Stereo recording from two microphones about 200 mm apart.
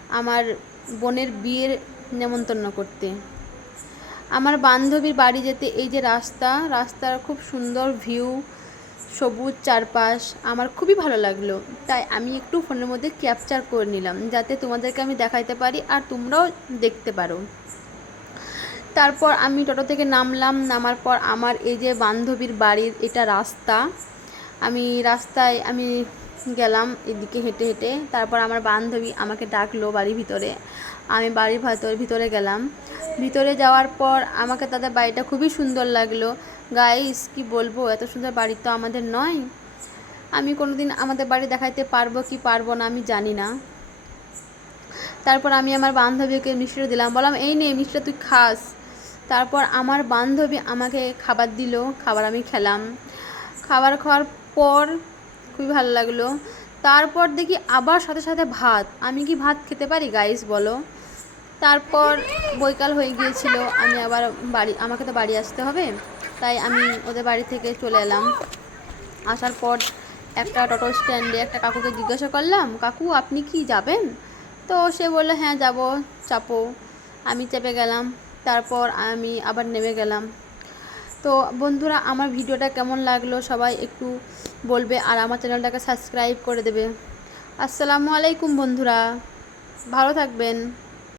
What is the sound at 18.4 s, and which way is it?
A woman's voice, 15° left (ahead or behind).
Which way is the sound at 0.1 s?
15° left (ahead or behind).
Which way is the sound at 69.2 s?
15° left (ahead or behind).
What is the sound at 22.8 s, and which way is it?
Speech, 15° left (ahead or behind).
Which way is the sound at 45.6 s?
15° left (ahead or behind).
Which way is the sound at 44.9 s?
15° left (ahead or behind).